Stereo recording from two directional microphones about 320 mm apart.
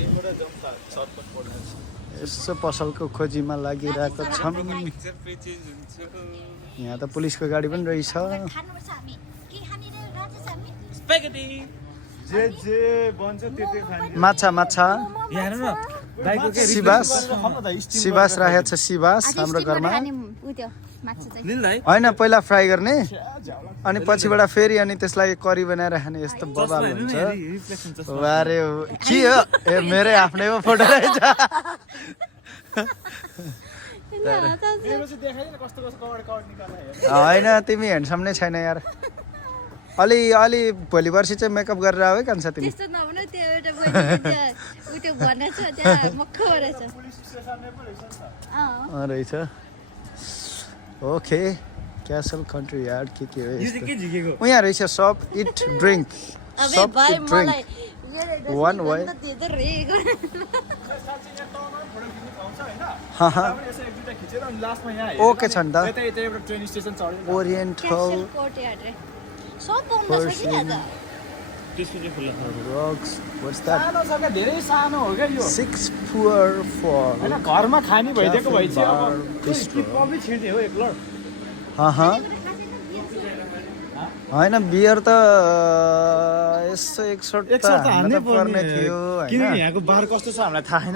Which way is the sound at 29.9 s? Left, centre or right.
Centre.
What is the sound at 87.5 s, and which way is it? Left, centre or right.
Speech, right.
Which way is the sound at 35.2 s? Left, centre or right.
Centre.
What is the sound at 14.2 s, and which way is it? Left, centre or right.
Speech, centre.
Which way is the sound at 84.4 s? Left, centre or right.
Centre.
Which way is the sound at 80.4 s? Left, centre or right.
Left.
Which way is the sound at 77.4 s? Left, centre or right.
Centre.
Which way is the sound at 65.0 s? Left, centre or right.
Centre.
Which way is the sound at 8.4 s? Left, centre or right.
Centre.